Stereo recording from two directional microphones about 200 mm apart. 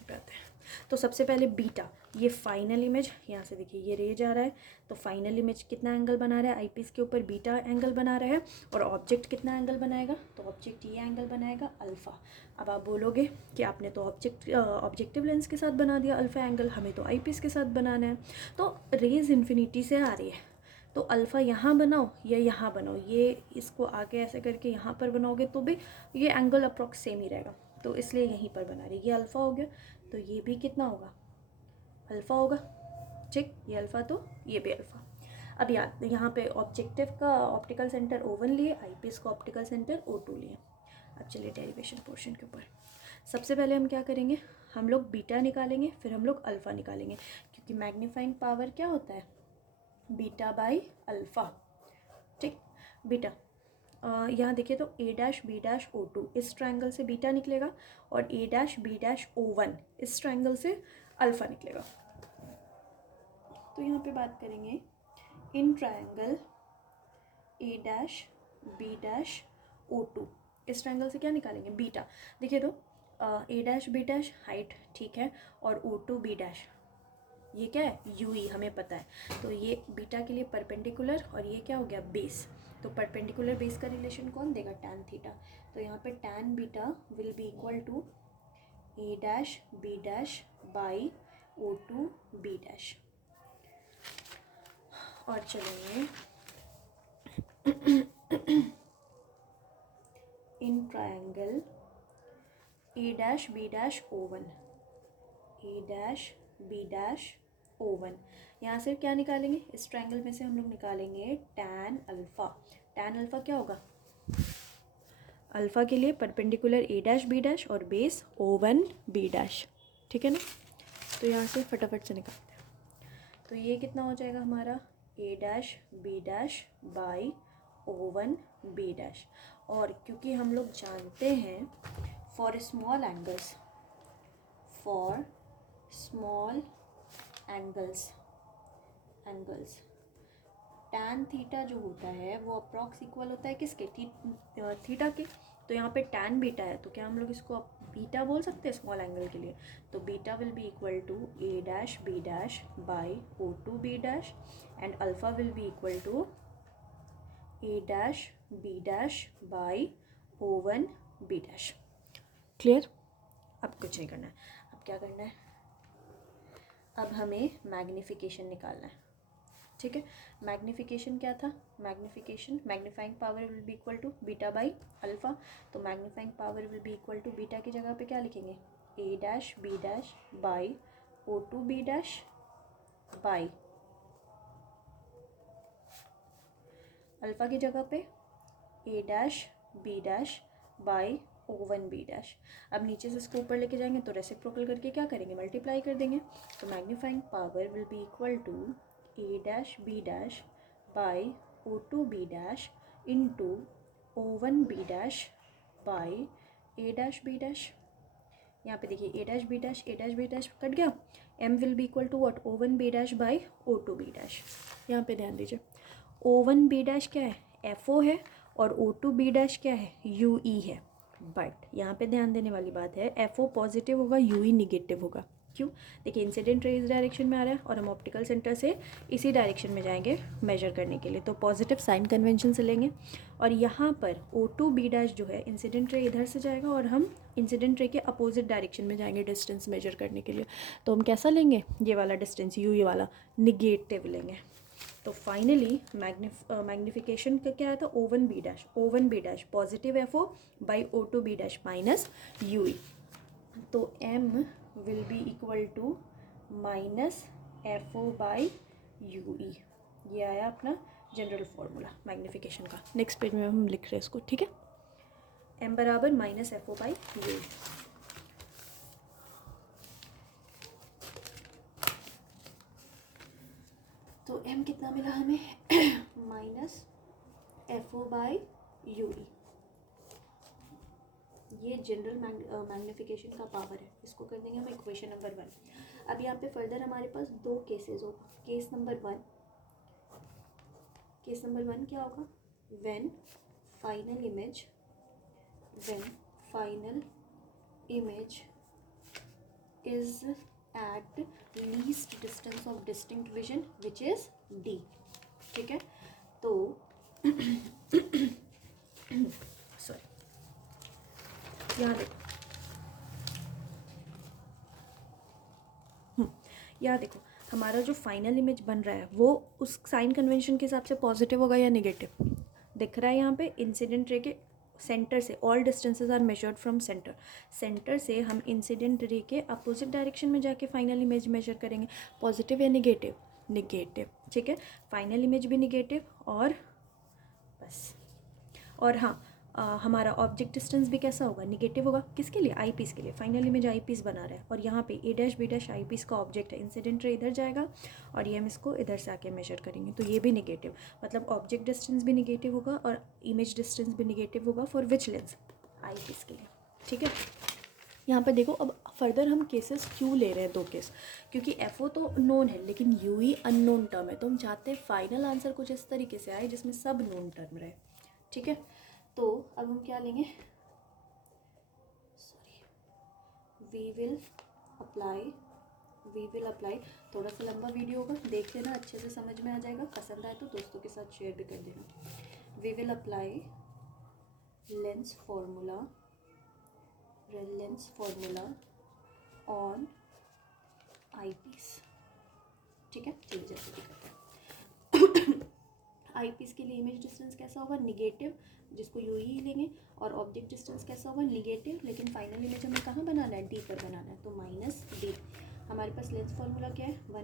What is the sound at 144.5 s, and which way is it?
A woman's voice, 45° right (ahead or behind).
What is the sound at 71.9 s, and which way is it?
Speech, 50° right (ahead or behind).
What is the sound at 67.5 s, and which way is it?
Speech, 45° right (ahead or behind).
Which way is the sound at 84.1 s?
45° right (ahead or behind).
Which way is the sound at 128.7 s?
50° right (ahead or behind).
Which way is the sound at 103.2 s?
45° right (ahead or behind).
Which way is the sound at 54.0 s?
50° right (ahead or behind).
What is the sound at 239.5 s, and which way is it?
A woman's voice, 45° right (ahead or behind).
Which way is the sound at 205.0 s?
45° right (ahead or behind).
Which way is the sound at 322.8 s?
35° right (ahead or behind).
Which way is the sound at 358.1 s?
40° right (ahead or behind).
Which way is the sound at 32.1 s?
50° right (ahead or behind).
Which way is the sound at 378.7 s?
45° right (ahead or behind).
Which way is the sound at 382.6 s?
40° right (ahead or behind).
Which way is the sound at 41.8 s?
50° right (ahead or behind).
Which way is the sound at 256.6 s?
40° right (ahead or behind).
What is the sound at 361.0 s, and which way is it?
Speech, 45° right (ahead or behind).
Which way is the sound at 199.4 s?
45° right (ahead or behind).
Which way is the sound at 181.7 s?
45° right (ahead or behind).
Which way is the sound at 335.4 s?
45° right (ahead or behind).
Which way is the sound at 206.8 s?
50° right (ahead or behind).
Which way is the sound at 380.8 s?
40° right (ahead or behind).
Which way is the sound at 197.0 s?
50° right (ahead or behind).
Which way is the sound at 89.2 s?
45° right (ahead or behind).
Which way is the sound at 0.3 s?
45° right (ahead or behind).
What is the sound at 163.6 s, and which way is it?
A woman's voice, 45° right (ahead or behind).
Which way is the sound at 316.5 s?
45° right (ahead or behind).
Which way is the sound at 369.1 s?
40° right (ahead or behind).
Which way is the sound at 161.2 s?
45° right (ahead or behind).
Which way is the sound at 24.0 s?
50° right (ahead or behind).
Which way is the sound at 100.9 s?
40° right (ahead or behind).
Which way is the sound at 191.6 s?
45° right (ahead or behind).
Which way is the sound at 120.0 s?
35° right (ahead or behind).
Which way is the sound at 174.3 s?
45° right (ahead or behind).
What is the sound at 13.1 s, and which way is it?
Speech, 50° right (ahead or behind).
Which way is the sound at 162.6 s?
25° right (ahead or behind).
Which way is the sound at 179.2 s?
45° right (ahead or behind).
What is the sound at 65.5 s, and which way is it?
Speech, 50° right (ahead or behind).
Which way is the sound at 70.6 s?
50° right (ahead or behind).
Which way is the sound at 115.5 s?
40° right (ahead or behind).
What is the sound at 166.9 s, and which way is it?
A woman's voice, 55° right (ahead or behind).